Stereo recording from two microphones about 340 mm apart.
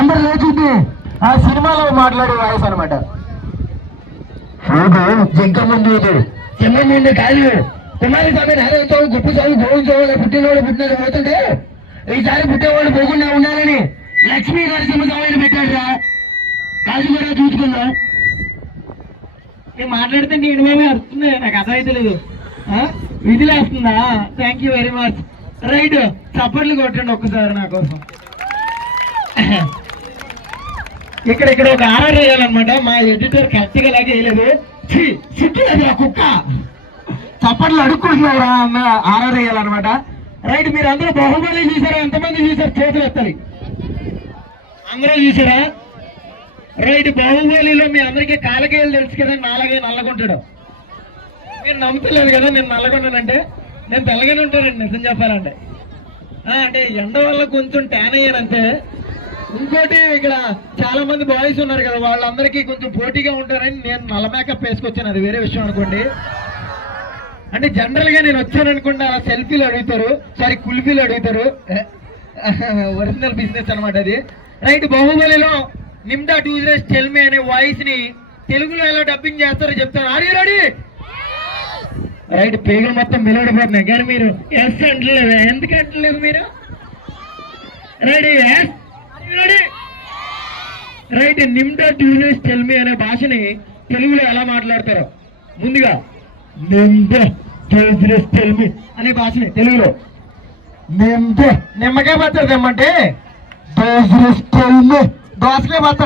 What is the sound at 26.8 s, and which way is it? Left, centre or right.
A man's voice, centre.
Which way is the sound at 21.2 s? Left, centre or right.
Left.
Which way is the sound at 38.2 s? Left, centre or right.
Centre.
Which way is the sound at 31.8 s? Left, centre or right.
Centre.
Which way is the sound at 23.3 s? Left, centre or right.
Left.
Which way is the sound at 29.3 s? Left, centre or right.
Centre.